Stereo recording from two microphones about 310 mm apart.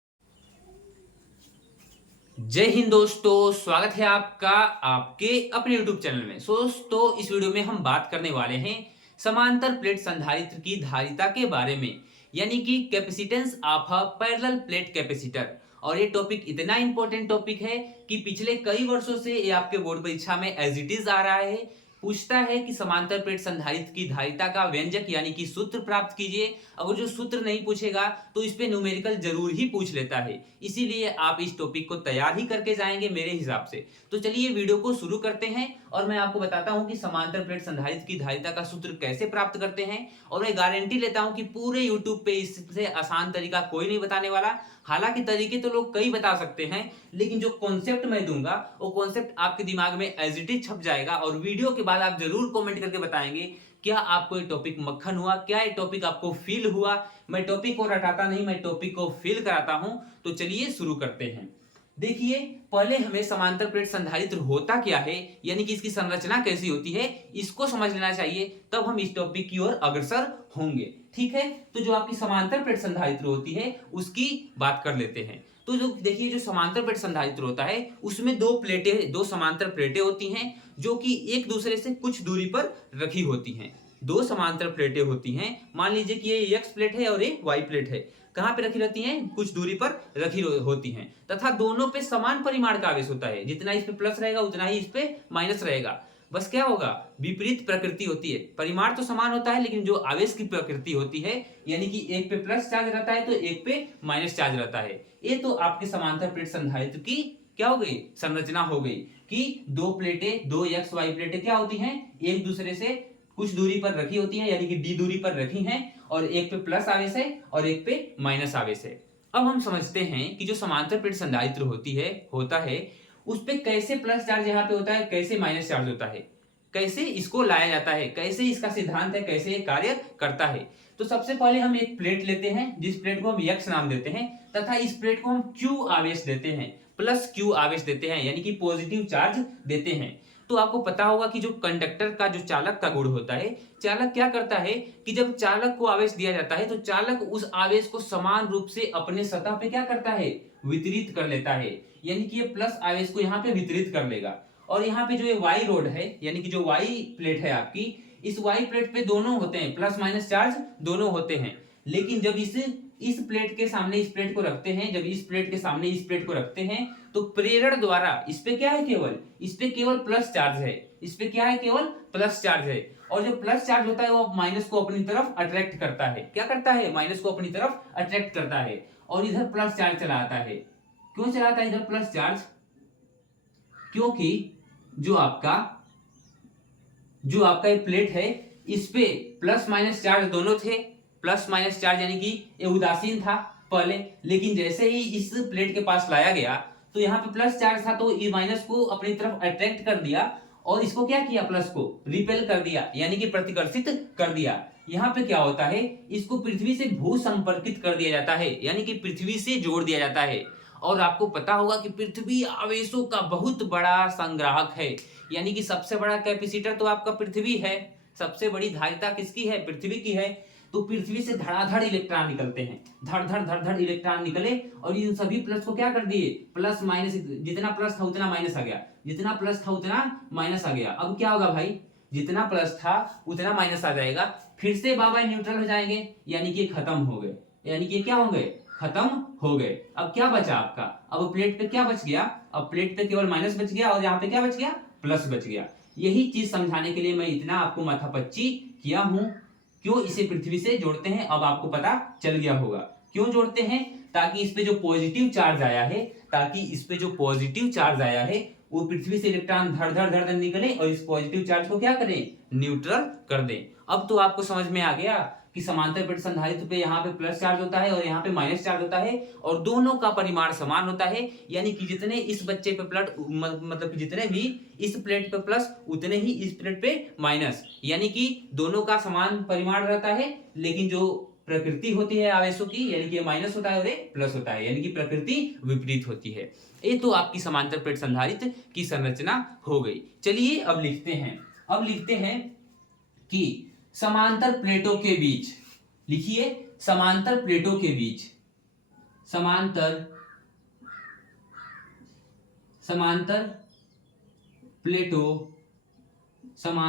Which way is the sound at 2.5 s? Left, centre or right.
Centre.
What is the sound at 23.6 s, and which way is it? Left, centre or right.
Speech, centre.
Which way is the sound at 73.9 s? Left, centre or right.
Centre.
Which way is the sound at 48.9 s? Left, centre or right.
Centre.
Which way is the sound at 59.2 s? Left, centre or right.
Centre.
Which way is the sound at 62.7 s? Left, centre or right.
Centre.